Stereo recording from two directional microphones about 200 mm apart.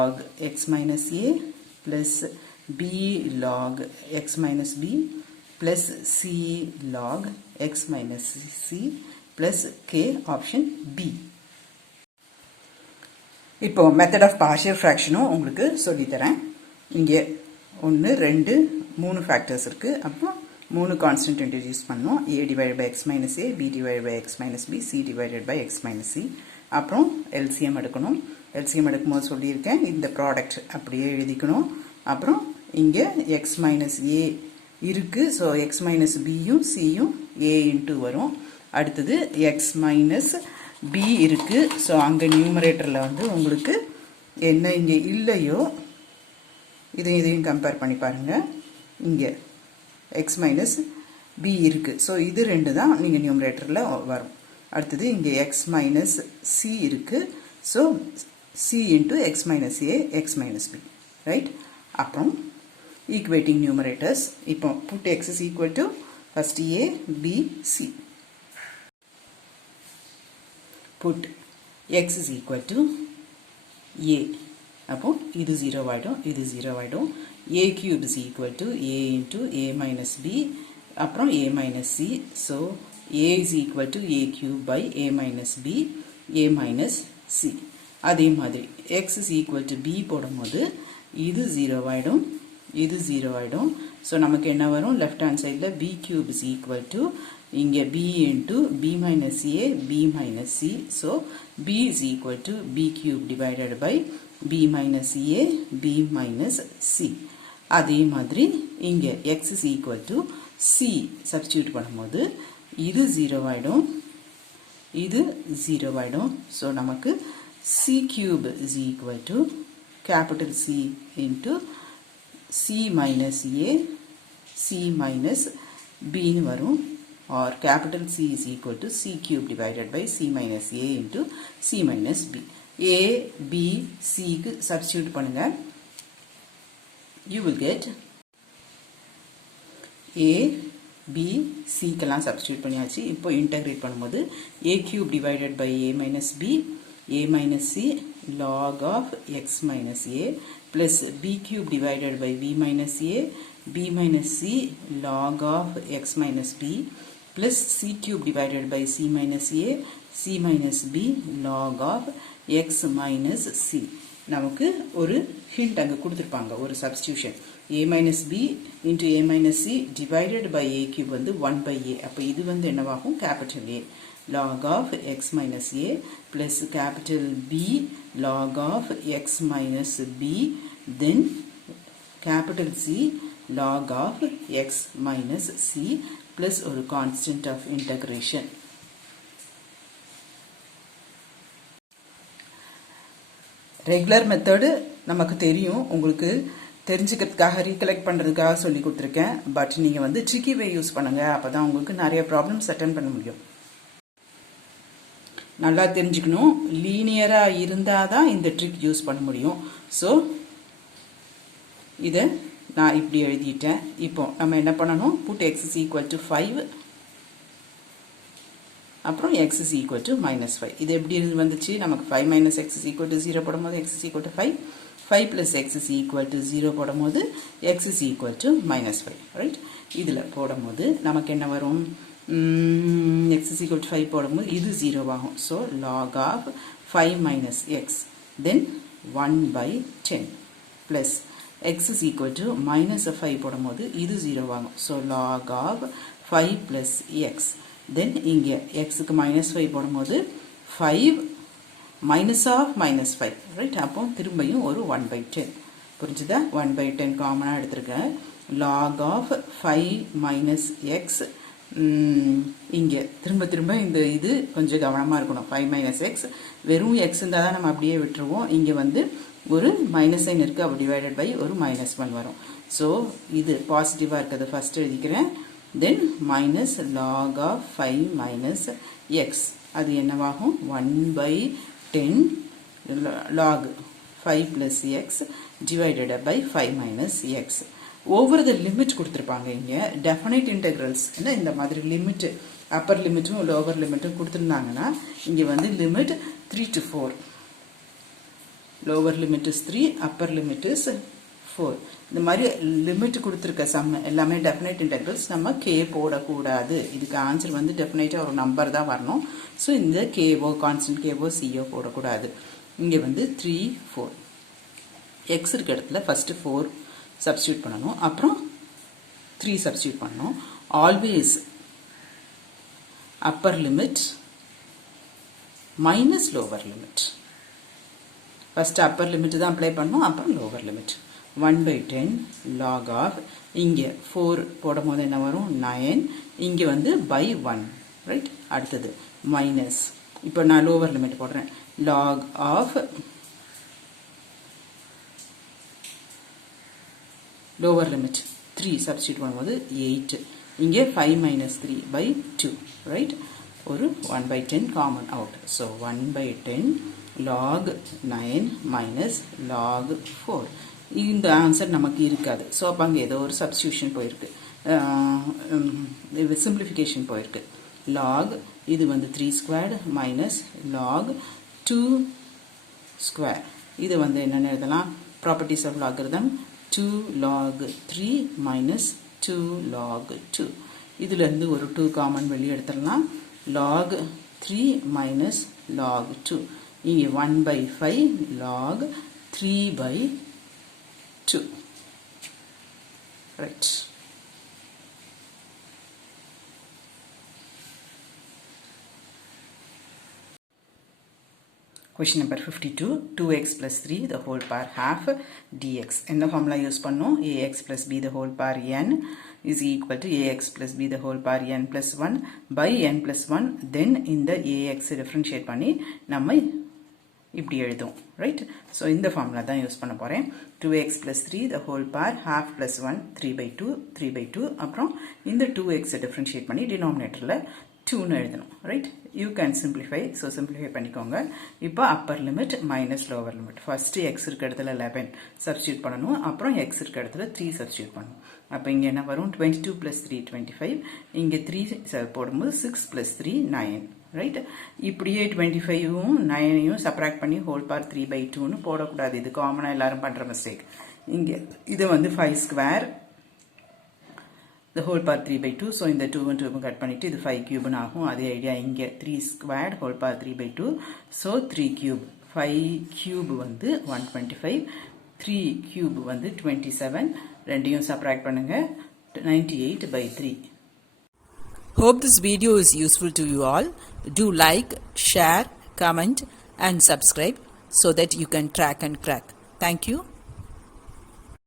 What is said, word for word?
log x minus a plus b log x minus b plus c log x minus c plus k option B. இப்போ method of partial ஃப்ராக்ஷனும் உங்களுக்கு சொல்லித்தரேன். இங்கே ஒன்று ரெண்டு மூணு factors இருக்குது. அப்புறம் மூணு கான்ஸ்டன்ட் இன்ட்ரடியூஸ் பண்ணோம். a divided by X minus A, b divided by X minus B, c divided by X minus C. அப்புறம் எல்சிஎம் எடுக்கணும். எல்சிஎம் எடுக்கும்போது சொல்லியிருக்கேன் இந்த ப்ராடக்ட் அப்படியே எழுதிக்கணும். அப்புறம் இங்கே எக்ஸ் மைனஸ் ஏ இருக்குது. ஸோ எக்ஸ் மைனஸ் பியும் சியும் ஏ இன்ட்டு வரும். அடுத்தது எக்ஸ் மைனஸ் பி இருக்குது. ஸோ அங்கே நியூமரேட்டரில் வந்து உங்களுக்கு என்ன இங்கே இல்லையோ இதையும் இதையும் கம்பேர் பண்ணி பாருங்கள். இங்கே எக்ஸ் மைனஸ் பி இருக்குது. ஸோ இது ரெண்டு தான் நீங்கள் நியூமரேட்டரில் வரும். அடுத்தது இங்கே எக்ஸ் மைனஸ் சி இருக்குது. So C into X minus ஏ, எக்ஸ் மைனஸ் பி, ரைட். அப்புறம் ஈக்குவேட்டிங் நியூமரேட்டர்ஸ். இப்போ put X is equal to first A, B, C. put x is equal to a. அப்போ இது zero ஆயிடும், இது zero ஆயிடும். a cube is equal to a into a minus b, அப்புறம் a minus c. So a is equal to a cube by a minus b, a minus c. அதே மாதிரி x is equal to b போடும்போது இது zero ஆயிடும், இது zero ஆயிடும். So நமக்கு என்ன வரும்? left hand side b cube is equal to இங்கே b into b minus a, b minus c. So b is equal to b cube divided by b minus a, b minus c. அதே மாதிரி இங்கே x is equal to c substitute பண்ணும்போது இது zero ஆயிடும், இது zero ஆயிடும். So நமக்கு c cube is equal to capital C into c minus a, c minus b னு வரும். Or capital C is equal to c cube divided by c minus a into c minus b. A, b, c க்கு substitute பண்ணுங்க. You will get a, b, c க்கெல்லாம் substitute பண்ணியாச்சு. இப்போ integrate பண்ணும்போது a cube divided by a minus b, a minus c log of x minus a plus b cube divided by b minus a, b minus c log of x minus b plus c cube divided by c minus a, c minus b log of x minus c. நமக்கு ஒரு hint அங்க கொடுத்திருப்பாங்க, ஒரு substitution. a minus b into a minus c divided by a cube வந்து one by a. அப்ப இது வந்து என்னவாகும்? capital A log of x minus a plus capital B log of x minus b, then capital C log of x minus c plus ஒரு constant of integration. Regular method நமக்கு தெரியும், உங்களுக்கு தெரிஞ்சுக்கிறதுக்காக recollect பண்ணுறதுக்காக சொல்லி கொடுத்துருக்கேன். பட் நீங்கள் வந்து ட்ரிக்கி வே யூஸ் பண்ணுங்கள், அப்போ தான் உங்களுக்கு நிறைய ப்ராப்ளம்ஸ் அட்டெண்ட் பண்ண முடியும். நல்லா தெரிஞ்சுக்கணும், லீனியராக இருந்தால் தான் இந்த ட்ரிக் யூஸ் பண்ண முடியும். ஸோ இதை நான் இப்படி எழுதிட்டேன். இப்போ நம்ம என்ன பண்ணணும்? Put X is equal to five, அப்புறம் X is equal to minus five. இது எப்படி வந்துச்சு? நமக்கு five minus X is equal to zero போடும்போது X is equal to five, five plus X is equal to zero போடும்போது X is equal to minus five, right. இதில் போடும்போது நமக்கு என்ன வரும்? X is equal to five போடும்போது இது zero ஆகும். So lock of five minus X, then one by ten plus x is equal to minus five போடும்போது இது zero ஆகும். So log of five plus x. Then இங்கே x க்கு minus five போடும்போது five minus of minus five, right? அப்போ திரும்பியும் ஒரு one by ten, புரிஞ்சுதா? ஒன் பை டென் காமனாக எடுத்திருக்கேன். Lock of five minus X, இங்கே திரும்ப திரும்ப இந்த இது கொஞ்சம் கவனமாக இருக்கணும். ஃபைவ் மைனஸ் எக்ஸ், வெறும் எக்ஸ் இருந்தால் தான் நம்ம அப்படியே விட்டுருவோம். இங்கே வந்து ஒரு மைனஸ் சைன் இருக்குது, அப்போ டிவைடட் பை ஒரு மைனஸ் ஒன் வரும். ஸோ இது பாசிட்டிவாக இருக்கிறது ஃபஸ்ட்டு எழுதிக்கிறேன். தென் minus lock of five minus X, அது என்னவாகும்? One by ten lock five plus X divided by five minus X. ஒவ்வொரு லிமிட் கொடுத்துருப்பாங்க இங்கே. டெஃபினைட் இன்டெக்ரல்ஸ் என்ன இந்த மாதிரி லிமிட், அப்பர் லிமிட்டும் லோவர் லிமிட்டும் கொடுத்துருந்தாங்கன்னா இங்கே வந்து limit three to four, lower limit is three, upper limit is four. இந்த மாதிரி லிமிட் கொடுத்துருக்க சம் எல்லாமே டெஃபினைட் இன்டெக்ரல்ஸ். நம்ம கே போடக்கூடாது. இதுக்கு ஆன்சர் வந்து டெஃபினைட்டாக ஒரு நம்பர் தான் வரணும். ஸோ இந்த கேவோ கான்ஸ்டன்ட் கேவோ சிஓ போடக்கூடாது. இங்கே வந்து த்ரீ ஃபோர், எக்ஸ் இருக்க இடத்துல ஃபஸ்ட்டு ஃபோர் சப்ஸ்டியூட் பண்ணணும், அப்புறம் த்ரீ சப்ஸ்டியூட் பண்ணணும். Always upper limit minus lower limit. First upper limit தான் அப்ளை பண்ணணும், அப்புறம் lower limit. One by ten lock of, இங்கே ஃபோர் போடும் போது என்ன வரும்? நைன். இங்கே வந்து பை ஒன், ரைட்? அடுத்தது மைனஸ், இப்போ நான் லோவர் லிமிட் போடுறேன். Lock of lower limit three substitute பண்ணும்போது எயிட். இங்கே five minus three by two, right? ஒரு one by ten common out. So one by ten lock nine minus log four. இந்த answer நமக்கு இருக்காது. So அப்போ அங்கே ஏதோ ஒரு சப்ஸ்டியூஷன் போயிருக்கு, சிம்பிளிஃபிகேஷன் போயிருக்கு. லாக் இது வந்து three squared minus lock two square. இது வந்து என்னென்னு எழுதலாம்? Properties of logarithm two lock three minus two lock two. இதுலேருந்து ஒரு டூ காமன் வெளியே எடுத்துடலாம். Lock three minus lock two. இங்கே one by five lock three by two, right? Question number fifty-two, two x plus three the whole power half dx. என்ன formula use பண்ணோம்? ax plus b the whole power n is equal to ax plus b the whole power n plus one by n plus one. Then இந்த ax differentiate பண்ணி நம்ம இப்படி எழுதும், right? So இந்த formula தான் use பண்ண போகிறேன். Two X plus three the whole bar half plus one three by two three by two. அப்புறம் இந்த டூ எக்ஸை டிஃப்ரென்ஷியேட் பண்ணி டினாமினேட்டரில் டூன்னு எழுதணும், right? You can simplify. So simplify பண்ணிக்கோங்க. இப்போ upper limit minus lower limit. First X இருக்க இடத்துல லெவன் சப்ஸ்டியூட் பண்ணணும், அப்புறம் எக்ஸ் இருக்க இடத்துல த்ரீ சப்ஸ்டியூட் பண்ணணும். அப்போ இங்கே என்ன வரும்? Twenty two plus three twenty five. இங்கே த்ரீ போடும்போது six plus three nine, right? இப்படியே டுவெண்ட்டி ஃபைவும் நைனையும் சப்ராக்ட் பண்ணி ஹோல் பார் த்ரீ பை டூன்னு போடக்கூடாது. இது காமனாக எல்லாரும் பண்ணுற மிஸ்டேக். இங்கே இது வந்து five square the whole power three by two. So இந்த two and two கட் பண்ணிட்டு இது five cube ஆகும். அதே ஐடியா இங்கே three squared whole power three by two. So three cube. five cube வந்து one twenty-five. three cube வந்து twenty-seven. ரெண்டையும் subtract பண்ணுங்க. ninety-eight by three. Hope this video is useful to you all. Do like, share, comment and subscribe so that you can track and crack. Thank you.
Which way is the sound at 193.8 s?
15° right (ahead or behind).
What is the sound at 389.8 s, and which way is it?
Speech, 20° right (ahead or behind).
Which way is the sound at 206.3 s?
25° right (ahead or behind).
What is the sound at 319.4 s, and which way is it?
Speech, 25° right (ahead or behind).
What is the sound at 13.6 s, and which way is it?
Speech, 15° right (ahead or behind).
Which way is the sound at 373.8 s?
25° right (ahead or behind).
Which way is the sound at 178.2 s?
25° right (ahead or behind).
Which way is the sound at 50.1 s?
15° right (ahead or behind).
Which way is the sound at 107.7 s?
25° right (ahead or behind).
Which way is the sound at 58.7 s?
15° right (ahead or behind).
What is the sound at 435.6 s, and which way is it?
Speech, 10° right (ahead or behind).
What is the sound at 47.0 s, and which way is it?
A woman's voice, 15° right (ahead or behind).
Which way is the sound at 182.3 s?
25° right (ahead or behind).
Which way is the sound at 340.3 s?
25° right (ahead or behind).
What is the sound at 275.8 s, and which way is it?
Speech, 25° right (ahead or behind).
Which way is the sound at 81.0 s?
30° right (ahead or behind).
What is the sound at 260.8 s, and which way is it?
Speech, 25° right (ahead or behind).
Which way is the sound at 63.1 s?
15° right (ahead or behind).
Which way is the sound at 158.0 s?
25° right (ahead or behind).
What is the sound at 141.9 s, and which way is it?
Speech, 25° right (ahead or behind).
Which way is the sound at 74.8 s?
25° right (ahead or behind).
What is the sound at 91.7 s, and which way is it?
A woman's voice, 25° right (ahead or behind).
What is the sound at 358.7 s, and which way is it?
Speech, 25° right (ahead or behind).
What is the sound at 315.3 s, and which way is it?
Speech, 25° right (ahead or behind).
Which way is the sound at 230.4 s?
25° right (ahead or behind).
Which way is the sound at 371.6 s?
25° right (ahead or behind).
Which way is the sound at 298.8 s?
25° right (ahead or behind).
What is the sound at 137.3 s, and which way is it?
Speech, 20° right (ahead or behind).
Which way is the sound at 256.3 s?
25° right (ahead or behind).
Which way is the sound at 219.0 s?
25° right (ahead or behind).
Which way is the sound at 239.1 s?
25° right (ahead or behind).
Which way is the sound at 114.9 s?
25° right (ahead or behind).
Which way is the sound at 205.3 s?
25° right (ahead or behind).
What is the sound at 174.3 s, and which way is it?
Speech, 25° right (ahead or behind).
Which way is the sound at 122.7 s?
20° right (ahead or behind).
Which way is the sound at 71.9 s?
25° right (ahead or behind).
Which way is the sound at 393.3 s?
20° right (ahead or behind).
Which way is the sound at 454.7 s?
10° right (ahead or behind).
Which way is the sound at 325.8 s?
25° right (ahead or behind).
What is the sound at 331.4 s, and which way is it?
Speech, 30° right (ahead or behind).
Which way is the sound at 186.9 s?
25° right (ahead or behind).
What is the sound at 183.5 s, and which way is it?
Speech, 25° right (ahead or behind).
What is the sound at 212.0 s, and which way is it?
Speech, 25° right (ahead or behind).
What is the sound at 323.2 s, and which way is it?
Speech, 25° right (ahead or behind).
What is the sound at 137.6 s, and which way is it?
Speech, 20° right (ahead or behind).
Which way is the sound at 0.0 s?
20° right (ahead or behind).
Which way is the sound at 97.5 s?
25° right (ahead or behind).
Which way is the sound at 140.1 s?
25° right (ahead or behind).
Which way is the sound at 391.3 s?
20° right (ahead or behind).